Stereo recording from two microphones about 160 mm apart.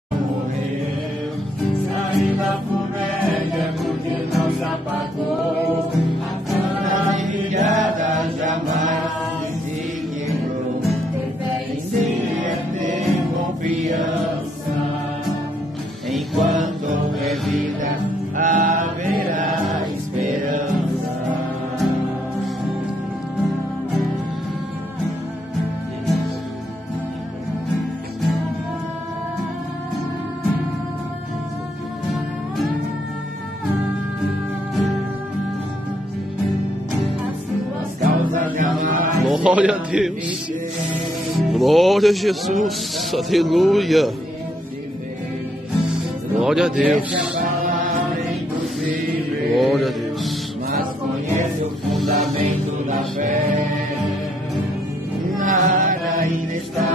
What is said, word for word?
Morreu, saiu da comédia porque não se apagou. A cana ilhada jamais se quebrou. Ter fé em si é ter confiança. Enquanto houver vida, haverá esperança. Glória a Deus, glória a Jesus, aleluia, glória a Deus, glória a Deus. Mas conhece o fundamento da fé, nada ainda está.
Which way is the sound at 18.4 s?
55° right (ahead or behind).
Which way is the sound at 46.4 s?
5° right (ahead or behind).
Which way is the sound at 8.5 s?
55° right (ahead or behind).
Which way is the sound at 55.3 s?
55° right (ahead or behind).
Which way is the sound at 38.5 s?
55° right (ahead or behind).